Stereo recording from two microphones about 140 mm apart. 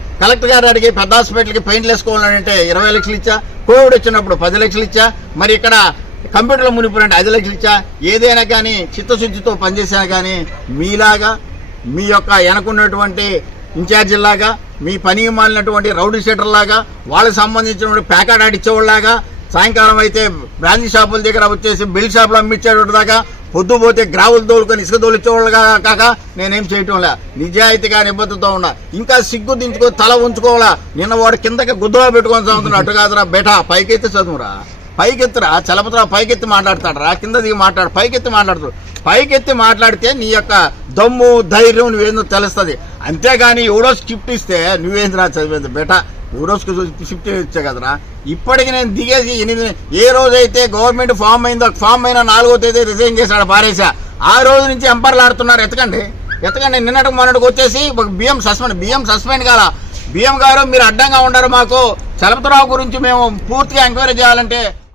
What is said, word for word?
Collector గారు అడిగి పెద్ద హాస్పిటల్కి పెయింట్లు వేసుకోవాలంటే ఇరవై లక్షలు ఇచ్చా, కోవిడ్ వచ్చినప్పుడు పది లక్షలు ఇచ్చా, మరి ఇక్కడ కంప్యూటర్లో మునిపోయినట్టు ఐదు లక్షలు ఇచ్చా. ఏదైనా కానీ చిత్తశుద్ధితో పనిచేసినా కానీ మీలాగా మీ యొక్క వెనకున్నటువంటి ఇన్ఛార్జిలాగా మీ పని మాలినటువంటి రౌడీ షీటర్లాగా వాళ్ళకి సంబంధించినటువంటి ప్యాకెట్ ఆడిచ్చేవాళ్ళలాగా సాయంకాలం అయితే బ్రాంచీ షాపుల దగ్గర వచ్చేసి బిల్ షాపులు అమ్మించేటట్టు దాకా పొద్దుపోతే గ్రావులు తోలుకొని ఇసుక తోలిచ్చేవాళ్ళుగా కాక నేనేం చేయటంలా నిజాయితీగా నిబద్ధతో ఉన్నా. ఇంకా సిగ్గు దించుకొని తల ఉంచుకోవాలా. నిన్న వాడు కిందకి గుద్దగా పెట్టుకొని చదువుతున్నా. అటు కాదురా బేటా, పైకెత్తి చదువురా, పైకెత్తురా, చలపతిరా, పైకెత్తి మాట్లాడతాడరా, కింద దిగి మాట్లాడు, పైకెత్తి మాట్లాడుతాడు. పైకెత్తి మాట్లాడితే నీ యొక్క దమ్ము ధైర్యం నువ్వేందో తెలుస్తుంది. అంతేగాని ఎవరో స్క్రిప్ట్ ఇస్తే నువ్వేంద్రా చదివేంది బేటా, ఎవరో స్క్రిప్ట్ ఇచ్చే కదరా. ఇప్పటికి నేను దిగేసి ఎనిమిది ఏ రోజైతే గవర్నమెంట్ ఫామ్ అయిందో ఫామ్ అయినా నాలుగో తేదీ రిజైన్ చేశాడు పారేసా. ఆ రోజు నుంచి ఎంపర్లు ఆడుతున్నారు. ఎతకండి ఎతకండి నిన్నటికి మొన్నటికి వచ్చేసి ఒక బియ్యం సస్పెండ్ బియ్యం సస్పెండ్ కాల బియ్యం గారు మీరు అడ్డంగా ఉండరు, మాకు చలపతిరావు గురించి మేము పూర్తిగా ఎంక్వైరీ చేయాలంటే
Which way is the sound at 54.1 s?
25° left (ahead or behind).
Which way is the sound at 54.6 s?
40° left (ahead or behind).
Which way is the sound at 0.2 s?
45° left (ahead or behind).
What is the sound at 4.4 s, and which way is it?
A man's voice, 45° left (ahead or behind).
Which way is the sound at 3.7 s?
30° left (ahead or behind).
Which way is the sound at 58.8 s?
Centre (ahead or behind).